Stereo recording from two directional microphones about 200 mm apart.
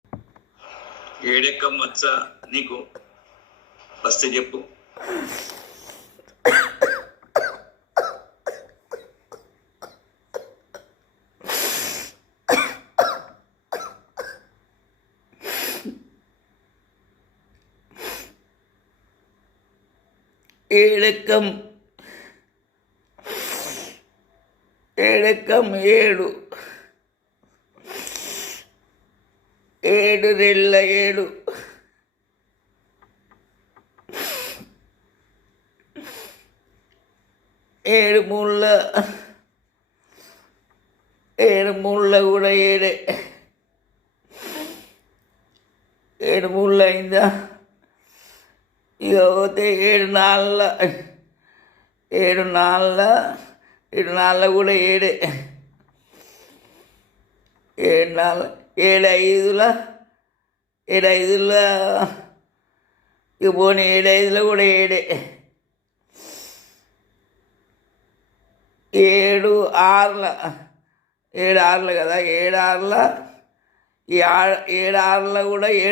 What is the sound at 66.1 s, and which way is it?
Sniff, 20° right (ahead or behind).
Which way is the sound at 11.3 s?
15° right (ahead or behind).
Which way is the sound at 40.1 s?
20° right (ahead or behind).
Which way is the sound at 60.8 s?
15° right (ahead or behind).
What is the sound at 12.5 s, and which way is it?
Cough, 20° right (ahead or behind).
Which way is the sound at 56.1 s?
15° right (ahead or behind).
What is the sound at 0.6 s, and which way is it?
A man's voice, 20° left (ahead or behind).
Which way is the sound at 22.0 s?
15° right (ahead or behind).